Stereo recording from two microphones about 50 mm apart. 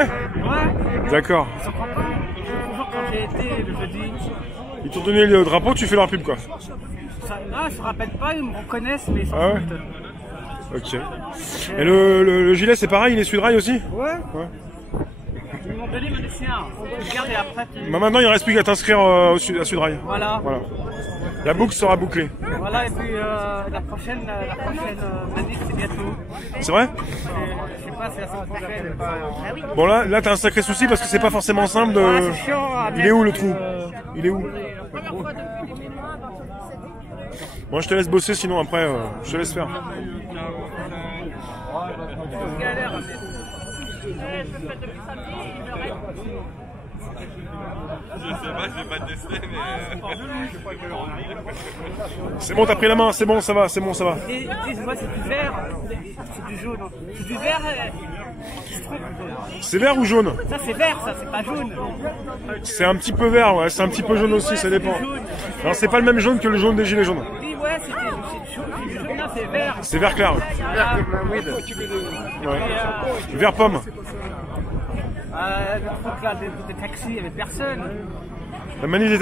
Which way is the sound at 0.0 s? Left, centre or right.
Centre.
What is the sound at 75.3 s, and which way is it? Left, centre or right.
Speech, left.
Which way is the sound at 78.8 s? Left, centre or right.
Right.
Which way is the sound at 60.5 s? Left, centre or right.
Left.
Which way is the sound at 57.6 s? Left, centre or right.
Left.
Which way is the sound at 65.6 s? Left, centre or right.
Centre.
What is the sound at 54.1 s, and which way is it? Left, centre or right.
Speech, right.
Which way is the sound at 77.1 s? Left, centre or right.
Left.